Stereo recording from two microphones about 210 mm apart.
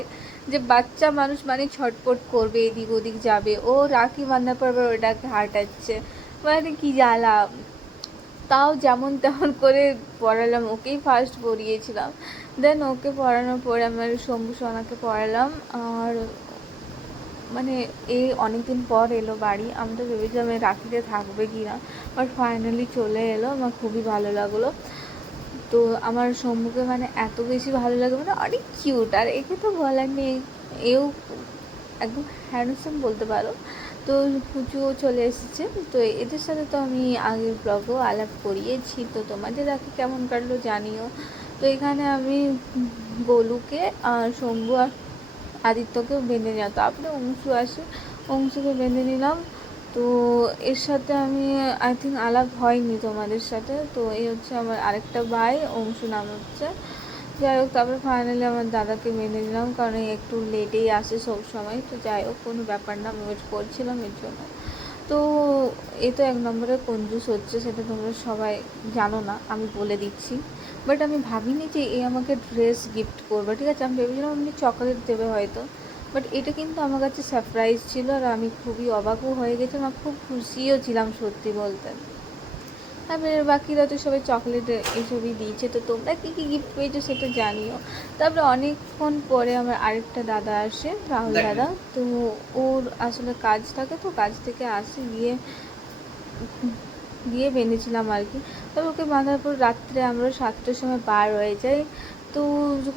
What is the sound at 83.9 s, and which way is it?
A woman's voice, 25° left (ahead or behind).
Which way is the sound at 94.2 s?
Centre (ahead or behind).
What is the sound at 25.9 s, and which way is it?
A woman's voice, centre (ahead or behind).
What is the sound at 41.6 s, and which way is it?
A woman's voice, centre (ahead or behind).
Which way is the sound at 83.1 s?
Centre (ahead or behind).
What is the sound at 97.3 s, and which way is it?
Speech, centre (ahead or behind).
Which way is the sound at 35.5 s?
5° left (ahead or behind).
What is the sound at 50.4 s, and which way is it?
A woman's voice, centre (ahead or behind).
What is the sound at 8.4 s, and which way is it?
A woman's voice, centre (ahead or behind).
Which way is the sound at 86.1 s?
Centre (ahead or behind).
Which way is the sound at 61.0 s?
25° left (ahead or behind).